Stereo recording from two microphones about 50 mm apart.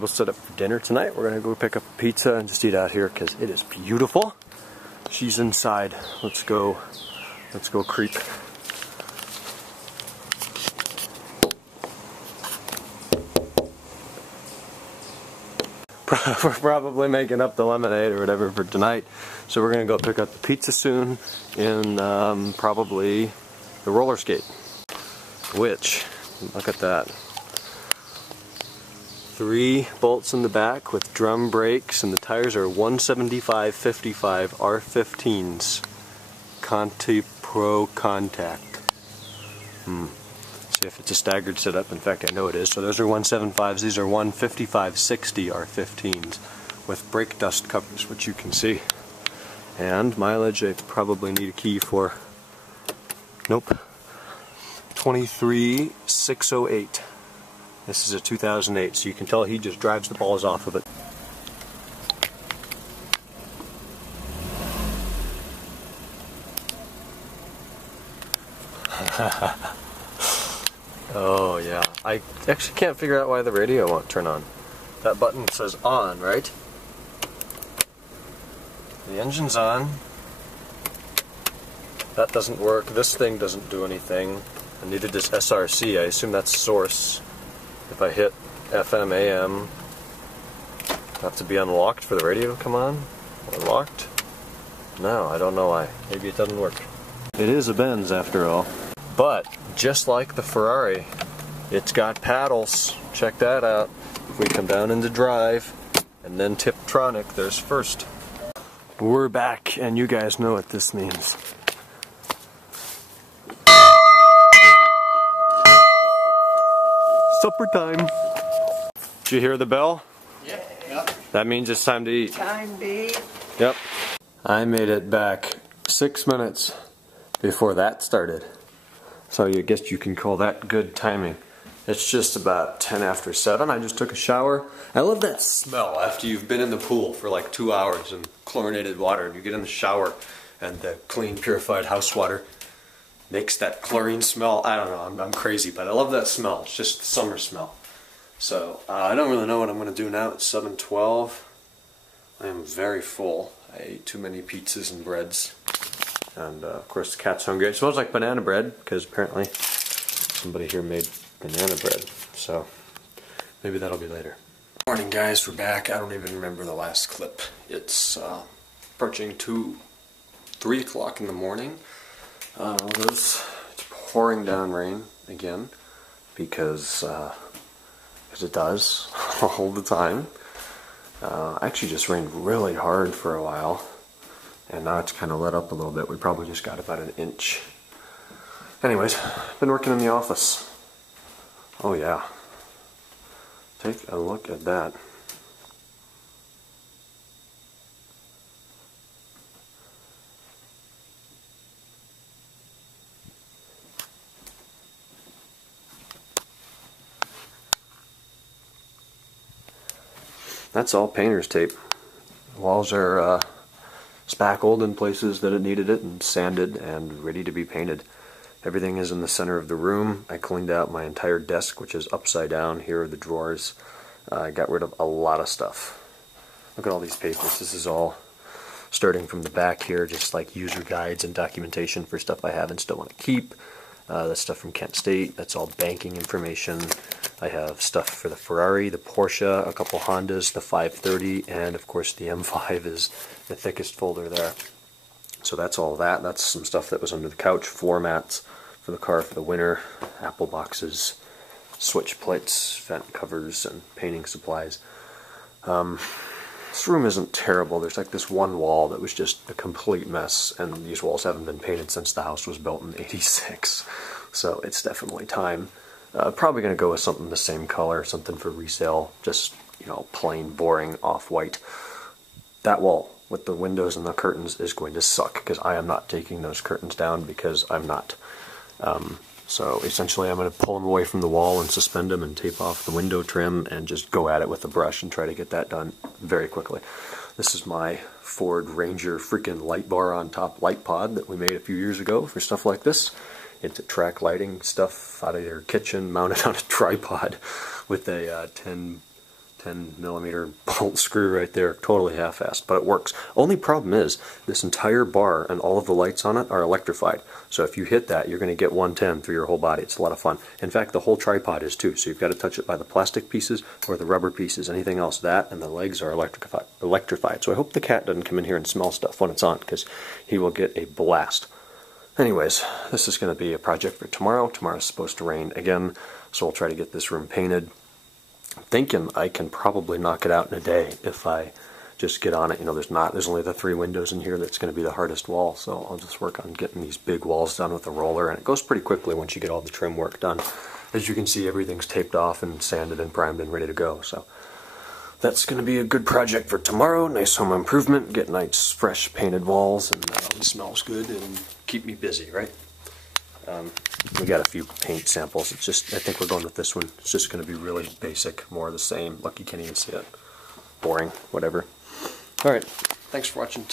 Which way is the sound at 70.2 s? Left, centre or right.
Centre.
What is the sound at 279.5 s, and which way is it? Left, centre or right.
Speech, centre.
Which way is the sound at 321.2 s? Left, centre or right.
Centre.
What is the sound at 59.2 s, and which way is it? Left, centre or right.
Speech, right.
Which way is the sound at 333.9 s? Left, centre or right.
Right.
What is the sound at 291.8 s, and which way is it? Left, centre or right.
Speech, left.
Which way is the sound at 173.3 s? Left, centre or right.
Centre.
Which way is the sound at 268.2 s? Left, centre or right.
Right.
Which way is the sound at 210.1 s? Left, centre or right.
Centre.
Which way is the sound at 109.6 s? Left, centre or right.
Right.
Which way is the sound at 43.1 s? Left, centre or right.
Centre.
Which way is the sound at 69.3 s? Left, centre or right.
Centre.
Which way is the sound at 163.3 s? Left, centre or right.
Centre.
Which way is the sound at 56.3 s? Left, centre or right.
Centre.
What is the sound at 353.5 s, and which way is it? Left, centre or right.
Speech, centre.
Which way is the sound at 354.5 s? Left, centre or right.
Centre.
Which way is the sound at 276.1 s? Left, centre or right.
Right.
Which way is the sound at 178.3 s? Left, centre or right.
Centre.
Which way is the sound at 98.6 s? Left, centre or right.
Centre.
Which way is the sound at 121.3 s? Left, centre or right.
Right.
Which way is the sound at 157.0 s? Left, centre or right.
Right.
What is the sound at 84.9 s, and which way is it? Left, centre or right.
Speech, centre.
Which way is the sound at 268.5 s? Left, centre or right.
Right.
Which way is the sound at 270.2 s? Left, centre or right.
Centre.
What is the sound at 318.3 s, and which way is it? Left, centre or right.
Speech, centre.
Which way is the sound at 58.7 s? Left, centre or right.
Centre.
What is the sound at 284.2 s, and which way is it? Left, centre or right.
Speech, centre.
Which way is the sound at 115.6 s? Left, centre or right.
Right.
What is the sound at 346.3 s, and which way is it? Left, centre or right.
Speech, centre.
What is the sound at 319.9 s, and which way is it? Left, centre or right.
Speech, centre.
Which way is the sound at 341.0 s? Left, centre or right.
Centre.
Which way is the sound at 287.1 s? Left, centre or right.
Centre.